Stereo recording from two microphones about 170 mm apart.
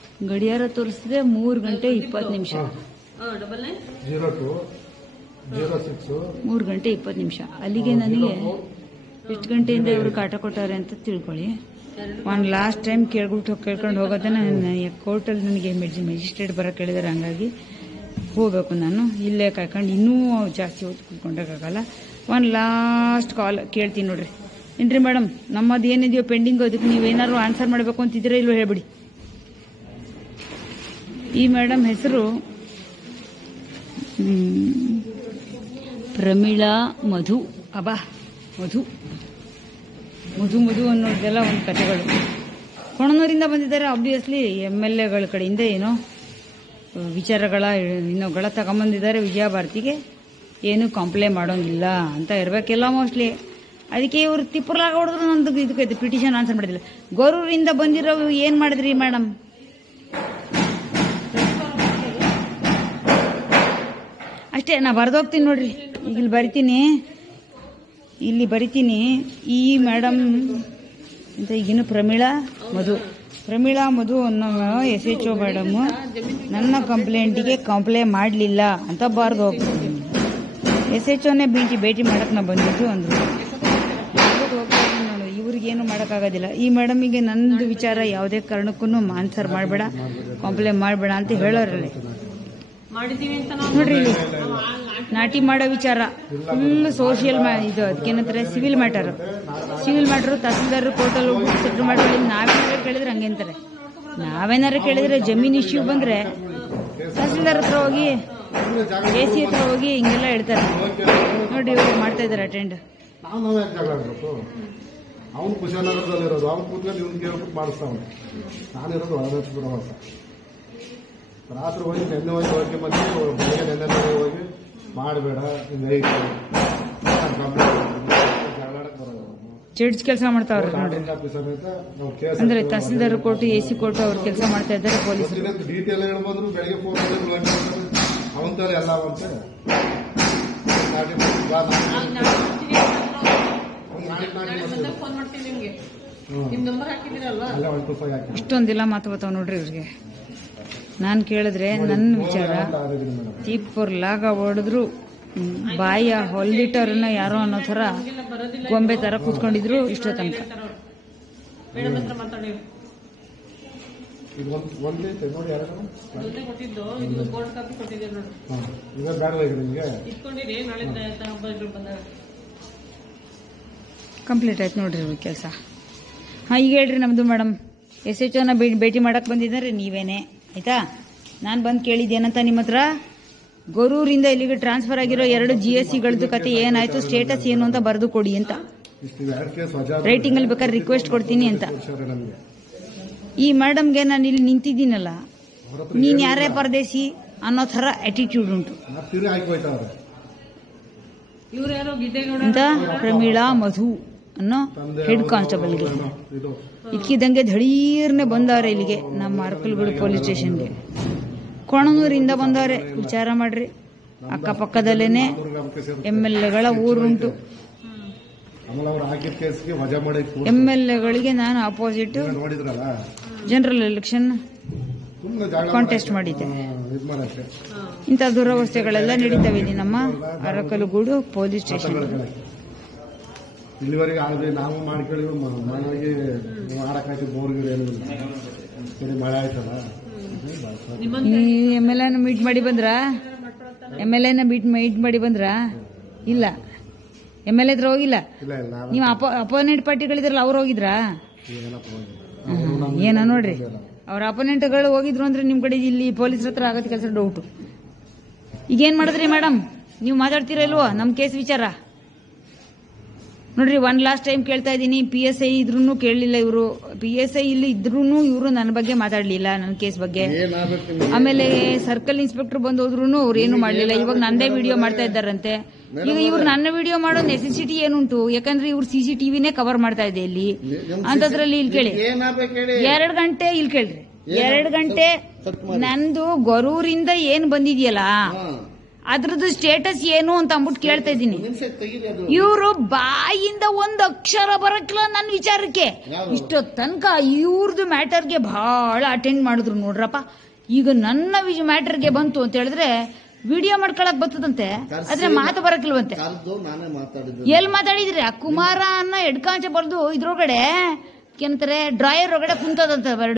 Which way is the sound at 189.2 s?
70° left (ahead or behind).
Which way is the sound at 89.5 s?
5° right (ahead or behind).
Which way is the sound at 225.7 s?
Centre (ahead or behind).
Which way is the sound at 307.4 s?
Centre (ahead or behind).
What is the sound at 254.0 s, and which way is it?
A man's voice, 5° right (ahead or behind).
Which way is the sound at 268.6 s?
5° right (ahead or behind).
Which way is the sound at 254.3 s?
5° left (ahead or behind).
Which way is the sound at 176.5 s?
15° right (ahead or behind).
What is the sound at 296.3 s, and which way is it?
A woman's voice, 20° left (ahead or behind).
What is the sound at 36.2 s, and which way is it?
A man's voice, centre (ahead or behind).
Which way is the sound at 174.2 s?
Centre (ahead or behind).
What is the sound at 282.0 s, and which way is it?
A man's voice, 75° right (ahead or behind).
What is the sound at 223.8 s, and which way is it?
Speech, centre (ahead or behind).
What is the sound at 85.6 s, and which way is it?
A man's voice, centre (ahead or behind).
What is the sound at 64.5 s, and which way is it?
A man's voice, centre (ahead or behind).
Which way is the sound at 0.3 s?
10° right (ahead or behind).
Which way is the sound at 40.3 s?
Centre (ahead or behind).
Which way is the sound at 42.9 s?
5° right (ahead or behind).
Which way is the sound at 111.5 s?
Centre (ahead or behind).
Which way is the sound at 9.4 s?
5° right (ahead or behind).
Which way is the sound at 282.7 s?
Centre (ahead or behind).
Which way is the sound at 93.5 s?
Centre (ahead or behind).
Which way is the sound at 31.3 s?
5° right (ahead or behind).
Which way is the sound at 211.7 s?
5° right (ahead or behind).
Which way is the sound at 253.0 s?
15° right (ahead or behind).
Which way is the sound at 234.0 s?
90° left.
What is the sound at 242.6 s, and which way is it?
A man's voice, 15° right (ahead or behind).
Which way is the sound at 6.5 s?
5° right (ahead or behind).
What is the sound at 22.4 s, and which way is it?
A man's voice, centre (ahead or behind).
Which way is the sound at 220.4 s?
5° right (ahead or behind).